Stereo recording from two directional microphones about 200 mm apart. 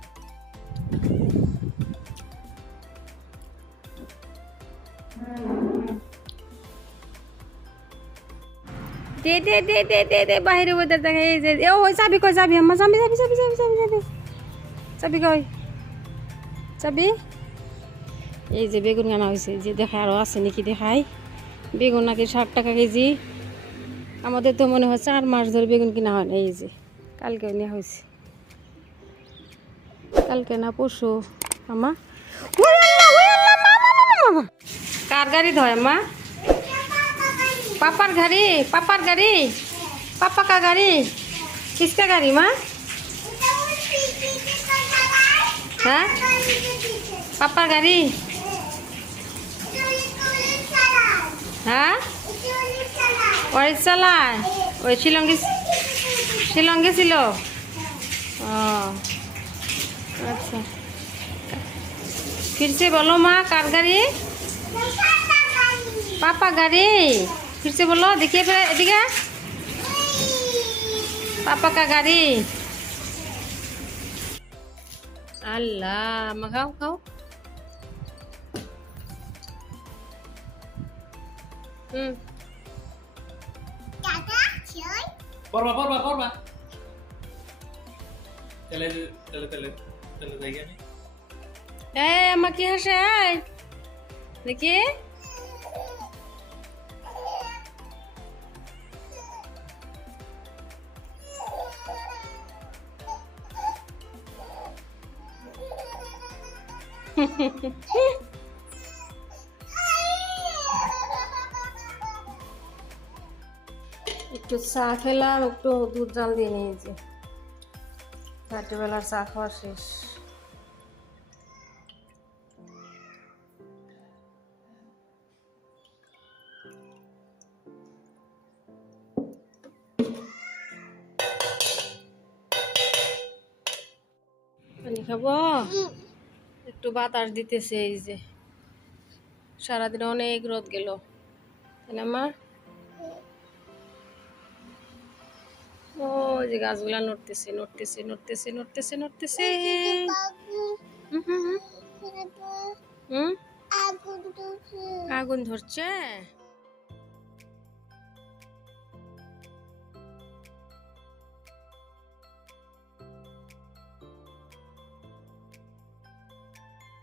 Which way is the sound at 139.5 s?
5° left (ahead or behind).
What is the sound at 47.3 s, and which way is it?
Speech, 5° left (ahead or behind).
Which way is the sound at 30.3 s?
20° right (ahead or behind).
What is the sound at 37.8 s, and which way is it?
Speech, 5° left (ahead or behind).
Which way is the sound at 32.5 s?
Centre (ahead or behind).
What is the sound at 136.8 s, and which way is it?
A woman's voice, 5° left (ahead or behind).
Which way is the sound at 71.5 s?
5° left (ahead or behind).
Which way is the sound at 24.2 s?
25° right (ahead or behind).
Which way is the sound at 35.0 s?
5° left (ahead or behind).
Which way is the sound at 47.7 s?
5° left (ahead or behind).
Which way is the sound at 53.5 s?
5° left (ahead or behind).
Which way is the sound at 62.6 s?
5° left (ahead or behind).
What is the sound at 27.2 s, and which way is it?
Speech, 10° right (ahead or behind).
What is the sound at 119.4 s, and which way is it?
A woman's voice, 15° left (ahead or behind).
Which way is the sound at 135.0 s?
10° left (ahead or behind).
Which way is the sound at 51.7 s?
5° left (ahead or behind).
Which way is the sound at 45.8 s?
5° left (ahead or behind).